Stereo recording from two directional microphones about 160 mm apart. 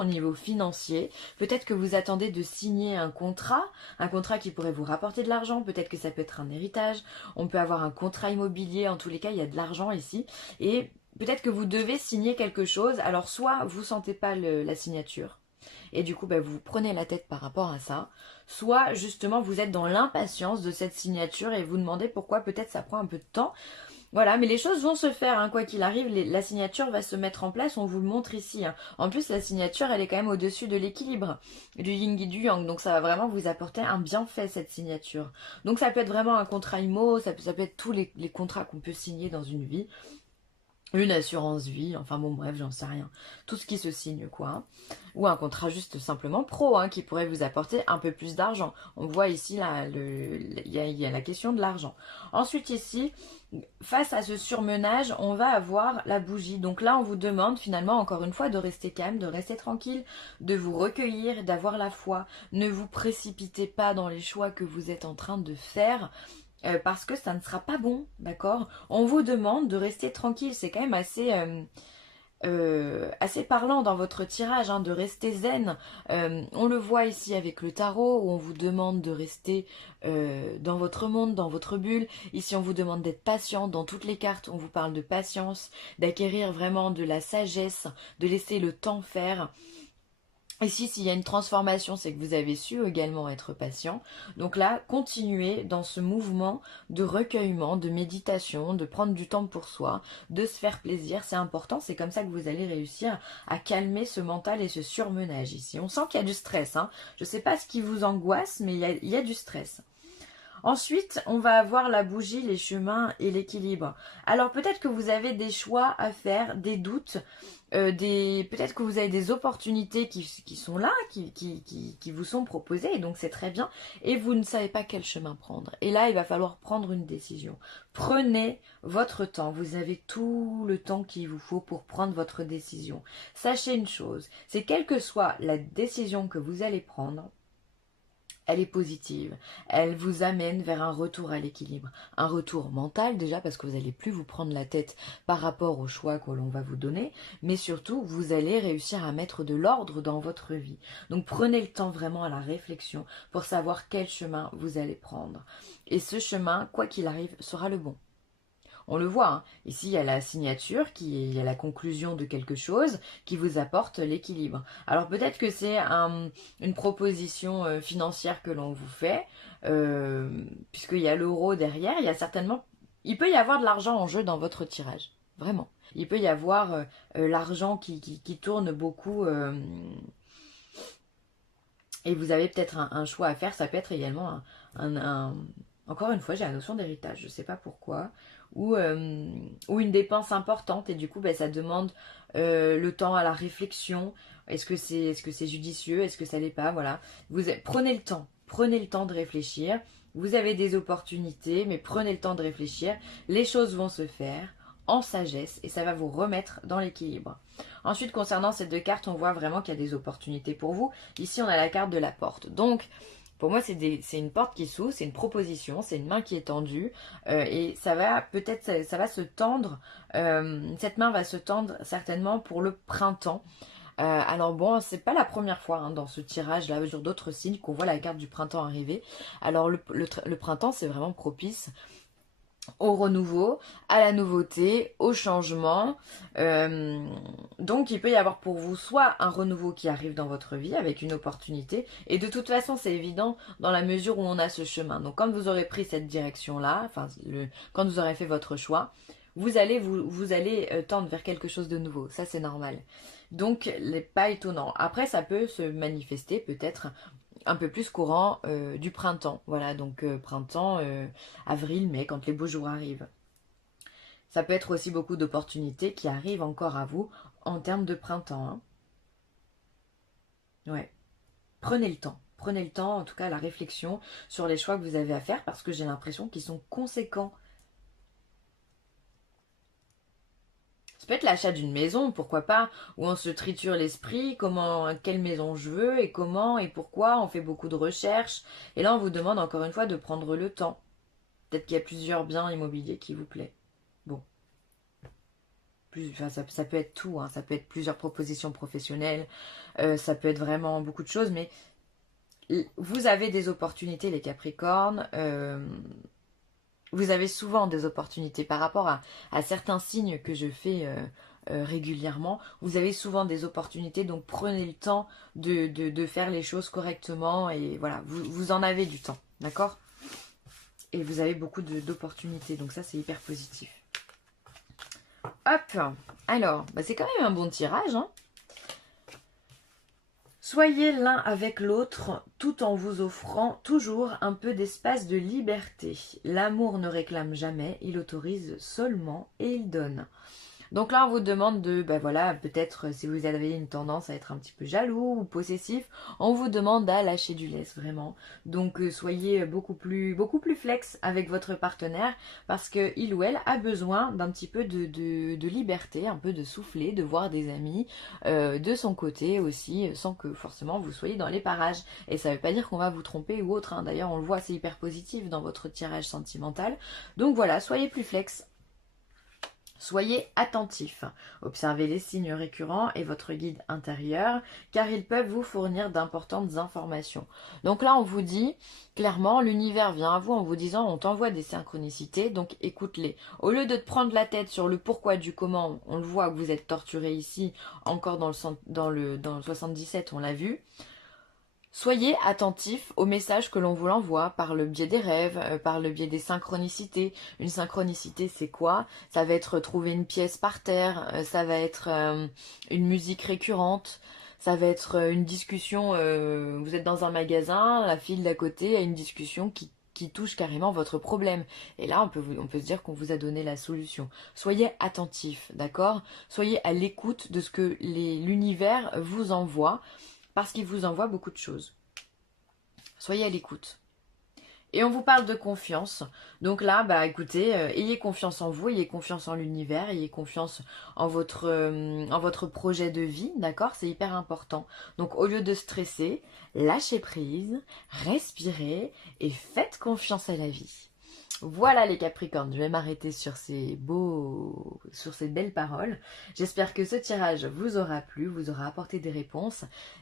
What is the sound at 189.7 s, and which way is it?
Speech, 30° left (ahead or behind).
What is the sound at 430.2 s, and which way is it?
Speech, 35° left (ahead or behind).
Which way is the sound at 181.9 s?
25° left (ahead or behind).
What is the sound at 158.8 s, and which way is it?
Speech, 30° left (ahead or behind).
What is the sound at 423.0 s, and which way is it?
Speech, 30° left (ahead or behind).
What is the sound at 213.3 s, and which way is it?
Speech, 45° left (ahead or behind).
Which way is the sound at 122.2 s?
25° left (ahead or behind).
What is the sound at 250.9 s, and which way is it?
Speech, 35° left (ahead or behind).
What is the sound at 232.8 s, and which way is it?
Speech, 20° left (ahead or behind).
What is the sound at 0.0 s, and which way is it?
Speech, 30° left (ahead or behind).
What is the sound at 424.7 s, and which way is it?
Speech, 30° left (ahead or behind).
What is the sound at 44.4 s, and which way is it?
Speech, 25° left (ahead or behind).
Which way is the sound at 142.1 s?
30° left (ahead or behind).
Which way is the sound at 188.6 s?
35° left (ahead or behind).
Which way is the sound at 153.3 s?
30° left (ahead or behind).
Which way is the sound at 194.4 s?
30° left (ahead or behind).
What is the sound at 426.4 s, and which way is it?
Speech, 25° left (ahead or behind).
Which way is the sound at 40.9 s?
35° left (ahead or behind).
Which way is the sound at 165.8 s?
30° left (ahead or behind).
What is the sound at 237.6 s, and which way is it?
Speech, 25° left (ahead or behind).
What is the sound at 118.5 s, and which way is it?
Speech, 20° left (ahead or behind).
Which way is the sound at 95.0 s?
35° left (ahead or behind).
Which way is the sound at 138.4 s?
30° left (ahead or behind).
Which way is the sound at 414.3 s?
35° left (ahead or behind).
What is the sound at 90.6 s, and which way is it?
Speech, 30° left (ahead or behind).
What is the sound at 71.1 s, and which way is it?
Speech, 30° left (ahead or behind).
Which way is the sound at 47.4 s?
30° left (ahead or behind).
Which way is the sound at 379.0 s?
25° left (ahead or behind).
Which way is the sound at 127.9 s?
25° left (ahead or behind).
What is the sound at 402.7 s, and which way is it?
Speech, 30° left (ahead or behind).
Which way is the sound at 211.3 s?
25° left (ahead or behind).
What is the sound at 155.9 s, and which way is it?
Speech, 30° left (ahead or behind).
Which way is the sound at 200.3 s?
30° left (ahead or behind).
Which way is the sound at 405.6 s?
50° left (ahead or behind).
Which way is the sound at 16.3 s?
35° left (ahead or behind).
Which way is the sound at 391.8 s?
30° left (ahead or behind).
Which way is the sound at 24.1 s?
35° left (ahead or behind).